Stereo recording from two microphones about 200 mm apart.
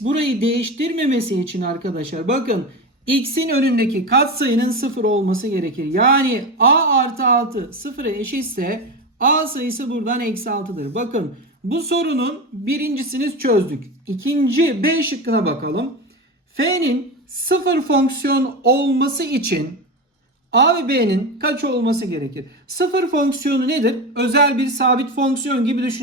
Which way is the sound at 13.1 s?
50° right (ahead or behind).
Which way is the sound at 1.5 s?
45° right (ahead or behind).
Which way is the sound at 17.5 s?
55° right (ahead or behind).